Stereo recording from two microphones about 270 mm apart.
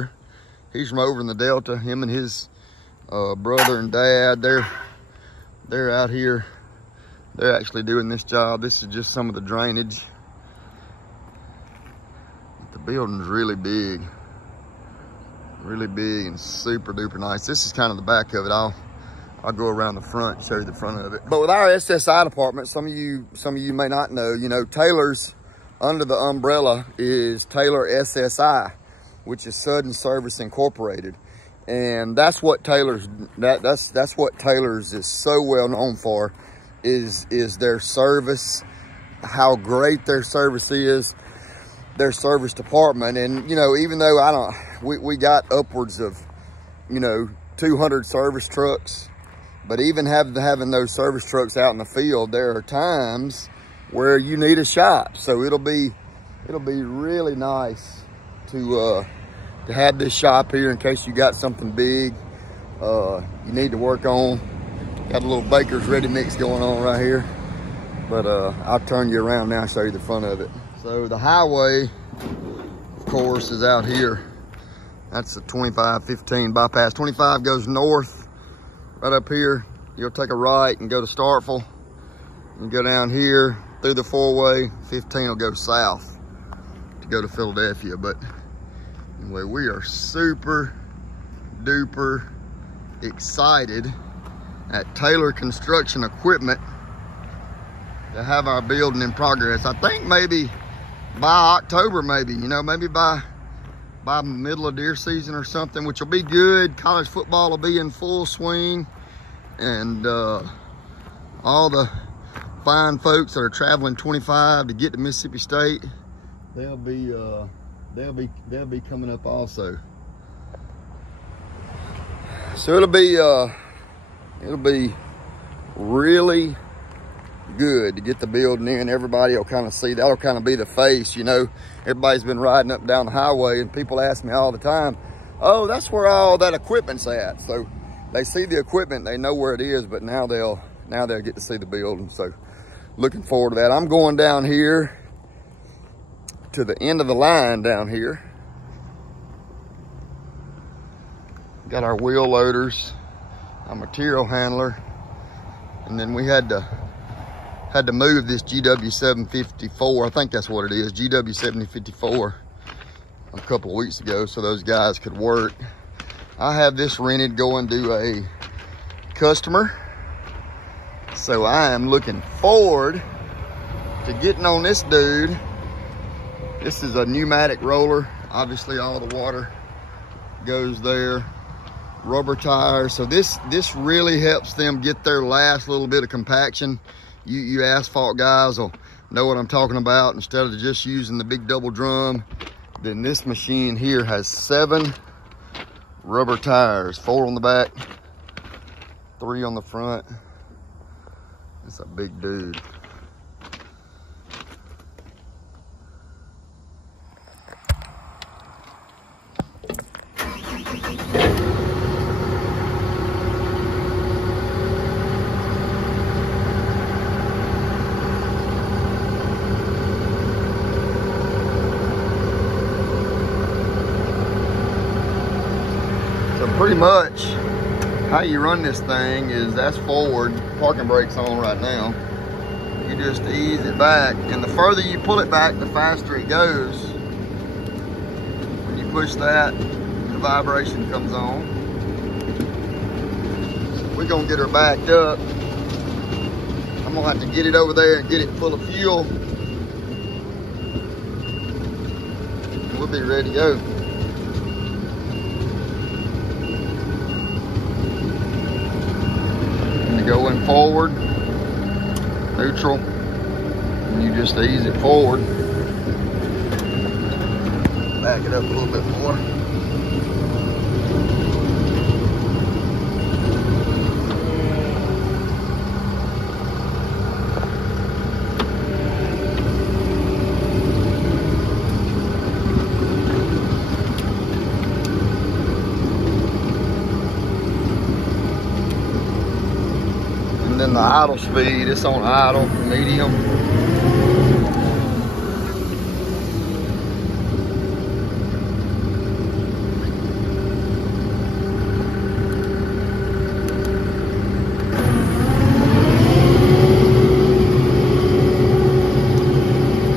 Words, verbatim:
He's from over in the Delta. Him and his uh, brother and dad, they're they're out here. They're actually doing this job. This is just some of the drainage. The building's really big, really big and super duper nice. This is kind of the back of it. I'll I'll go around the front and show you the front of it. But with our S S I department, some of you some of you may not know, you know, Taylor's under the umbrella is Taylor S S I, which is Sudden Service Incorporated. And that's what Taylor's that that's that's what Taylor's is so well known for, is is their service, how great their service is, their service department. And you know, even though I don't we, we got upwards of, you know, two hundred service trucks, but even having having those service trucks out in the field, there are times where you need a shop. So it'll be it'll be really nice to uh to have this shop here in case you got something big uh you need to work on. Got a little Baker's Ready Mix going on right here, but uh I'll turn you around now and show you the front of it. So the highway, of course, is out here. That's the twenty-five fifteen bypass. twenty-five goes north right up here. You'll take a right and go to Starkville and go down here through the four-way. fifteen will go south to go to Philadelphia. But anyway, we are super duper excited at Taylor Construction Equipment to have our building in progress. I think maybe by October, maybe, you know, maybe by by middle of deer season or something, which will be good. College football will be in full swing, and uh, all the fine folks that are traveling twenty-five to get to Mississippi State, they'll be uh, they'll be they'll be coming up also. So it'll be uh, it'll be really good to get the building in. Everybody will kind of see, that'll kind of be the face, you know. Everybody's been riding up and down the highway, and people ask me all the time, oh, that's where all that equipment's at. So they see the equipment, they know where it is, but now they'll now they'll get to see the building. So looking forward to that. I'm going down here to the end of the line down here. Got our wheel loaders, our material handler, and then we had to had to move this G W seven fifty-four. I think that's what it is, G W seven fifty-four. a couple of weeks ago so those guys could work. I have this rented going to a customer. So I am looking forward to getting on this dude. This is a pneumatic roller. Obviously all the water goes there. Rubber tires. So this this really helps them get their last little bit of compaction. You, you asphalt guys will know what I'm talking about. Instead of just using the big double drum, then this machine here has seven rubber tires. Four on the back, three on the front. It's a big dude. Pretty much how you run this thing is that's forward, parking brake's on right now. You just ease it back, and the further you pull it back, the faster it goes. When you push that, the vibration comes on. So we're gonna get her backed up. I'm gonna have to get it over there and get it full of fuel. And we'll be ready to go. Going forward, neutral, and you just ease it forward. Back it up a little bit more. Then the idle speed, it's on idle, medium.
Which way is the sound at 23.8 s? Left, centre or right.
Centre.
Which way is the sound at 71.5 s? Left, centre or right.
Centre.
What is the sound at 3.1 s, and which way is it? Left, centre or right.
Speech, centre.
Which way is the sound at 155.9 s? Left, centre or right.
Centre.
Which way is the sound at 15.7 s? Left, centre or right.
Centre.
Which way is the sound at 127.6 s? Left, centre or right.
Centre.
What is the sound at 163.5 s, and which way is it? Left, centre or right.
Speech, centre.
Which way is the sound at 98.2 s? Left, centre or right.
Centre.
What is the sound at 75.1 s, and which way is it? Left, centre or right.
Speech, centre.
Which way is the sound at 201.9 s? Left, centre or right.
Centre.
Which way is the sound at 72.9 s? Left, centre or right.
Left.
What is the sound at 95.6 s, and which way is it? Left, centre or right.
Speech, centre.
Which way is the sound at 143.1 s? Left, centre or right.
Centre.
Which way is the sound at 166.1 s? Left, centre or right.
Centre.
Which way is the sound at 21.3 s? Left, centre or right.
Centre.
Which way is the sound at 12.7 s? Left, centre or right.
Centre.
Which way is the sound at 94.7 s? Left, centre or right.
Centre.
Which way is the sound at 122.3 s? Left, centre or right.
Centre.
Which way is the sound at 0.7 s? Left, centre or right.
Centre.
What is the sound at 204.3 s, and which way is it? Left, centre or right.
Vehicle, centre.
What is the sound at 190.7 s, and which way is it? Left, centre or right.
Speech, centre.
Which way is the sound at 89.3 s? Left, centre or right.
Centre.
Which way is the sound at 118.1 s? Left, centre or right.
Left.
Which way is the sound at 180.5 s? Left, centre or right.
Centre.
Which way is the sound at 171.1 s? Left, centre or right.
Centre.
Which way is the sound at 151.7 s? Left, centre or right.
Centre.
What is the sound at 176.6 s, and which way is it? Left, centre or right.
Speech, centre.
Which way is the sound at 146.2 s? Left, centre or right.
Centre.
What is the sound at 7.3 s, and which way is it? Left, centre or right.
Speech, centre.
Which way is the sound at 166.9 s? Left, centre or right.
Centre.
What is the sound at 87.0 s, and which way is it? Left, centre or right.
Speech, centre.